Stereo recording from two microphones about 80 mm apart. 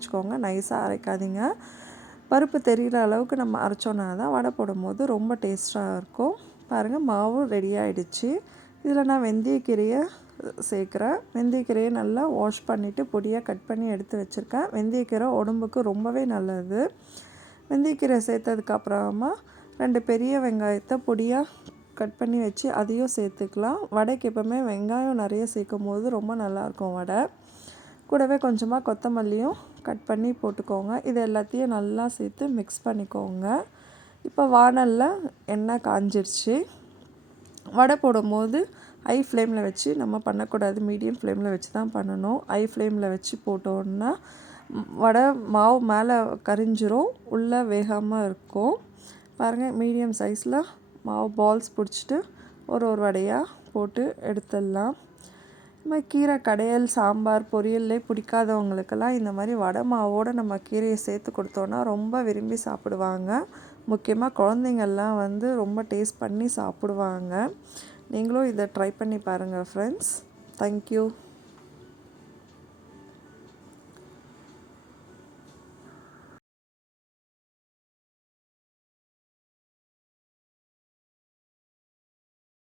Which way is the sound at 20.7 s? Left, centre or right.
Right.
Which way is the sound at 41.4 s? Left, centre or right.
Right.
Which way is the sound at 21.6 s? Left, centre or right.
Right.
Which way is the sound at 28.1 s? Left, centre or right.
Right.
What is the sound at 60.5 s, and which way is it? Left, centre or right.
Speech, right.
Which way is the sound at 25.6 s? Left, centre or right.
Right.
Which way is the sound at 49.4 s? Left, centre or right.
Right.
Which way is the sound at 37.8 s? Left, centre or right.
Right.